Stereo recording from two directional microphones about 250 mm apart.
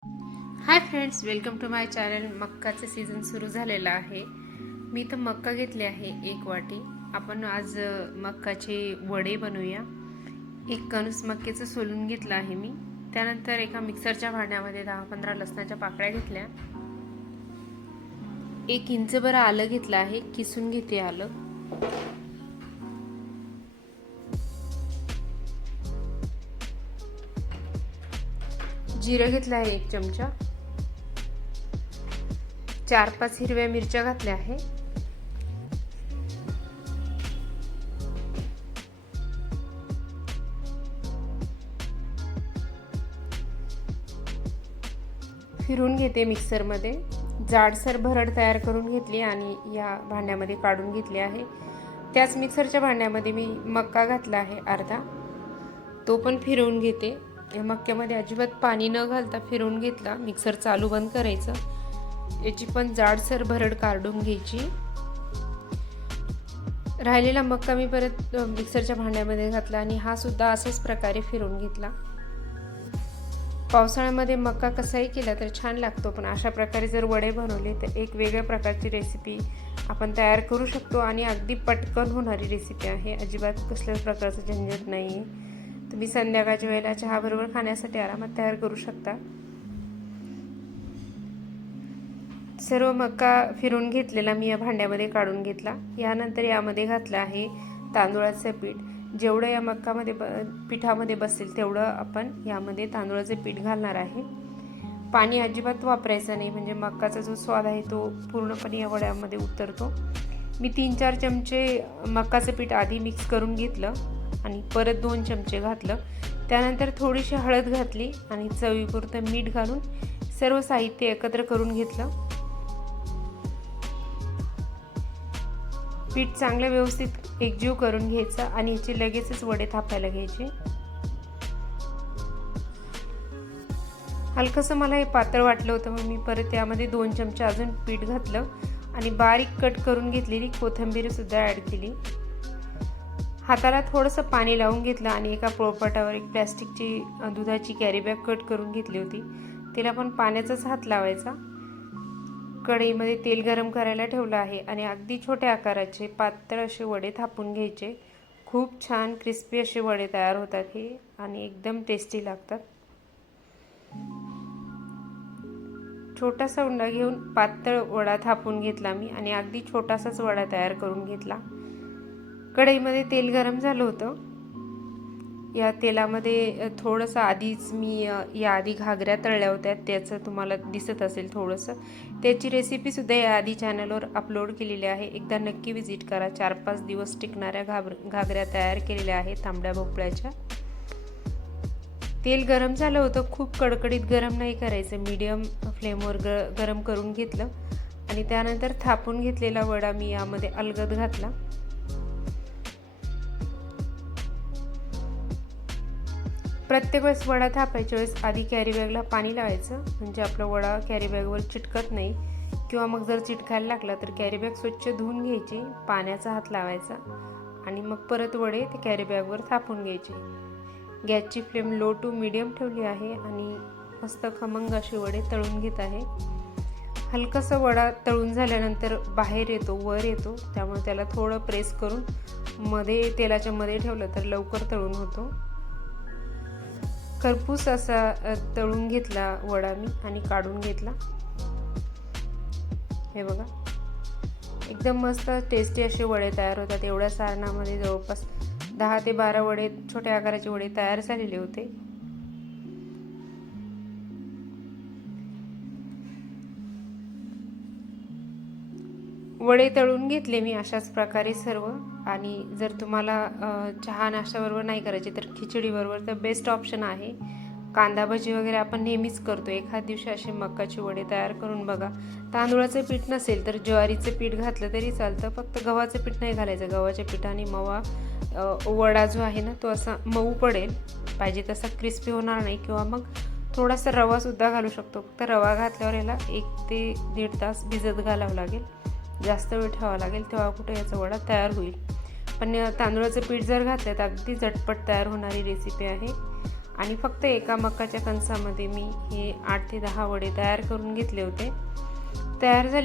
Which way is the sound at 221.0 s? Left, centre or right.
Centre.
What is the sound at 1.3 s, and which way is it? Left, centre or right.
A woman's voice, centre.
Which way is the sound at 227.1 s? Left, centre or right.
Centre.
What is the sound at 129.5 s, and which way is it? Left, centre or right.
A woman's voice, centre.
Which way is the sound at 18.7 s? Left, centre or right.
Centre.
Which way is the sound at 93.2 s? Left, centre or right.
Centre.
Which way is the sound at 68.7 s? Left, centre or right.
Centre.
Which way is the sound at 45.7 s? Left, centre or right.
Centre.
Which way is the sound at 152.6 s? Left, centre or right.
Centre.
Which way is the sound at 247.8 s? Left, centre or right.
Centre.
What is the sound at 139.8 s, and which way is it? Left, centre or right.
A woman's voice, centre.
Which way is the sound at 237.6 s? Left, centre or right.
Centre.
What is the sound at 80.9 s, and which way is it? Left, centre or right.
A woman's voice, centre.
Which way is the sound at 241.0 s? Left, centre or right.
Centre.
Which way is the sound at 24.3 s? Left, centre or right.
Centre.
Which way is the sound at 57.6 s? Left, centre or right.
Centre.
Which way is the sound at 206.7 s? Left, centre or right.
Centre.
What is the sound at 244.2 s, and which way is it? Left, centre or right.
Music, centre.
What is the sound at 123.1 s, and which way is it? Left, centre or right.
Music, centre.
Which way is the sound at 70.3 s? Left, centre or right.
Centre.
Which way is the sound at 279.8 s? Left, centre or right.
Centre.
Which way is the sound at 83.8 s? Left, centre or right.
Centre.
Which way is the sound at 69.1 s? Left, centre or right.
Centre.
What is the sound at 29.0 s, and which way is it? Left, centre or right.
A woman's voice, centre.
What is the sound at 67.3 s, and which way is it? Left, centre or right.
A woman's voice, centre.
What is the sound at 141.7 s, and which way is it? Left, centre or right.
A woman's voice, centre.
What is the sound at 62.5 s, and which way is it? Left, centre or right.
A woman's voice, centre.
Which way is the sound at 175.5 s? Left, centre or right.
Centre.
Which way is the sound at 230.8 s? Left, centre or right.
Centre.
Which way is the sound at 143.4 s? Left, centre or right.
Centre.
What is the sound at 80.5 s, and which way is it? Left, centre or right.
Speech, centre.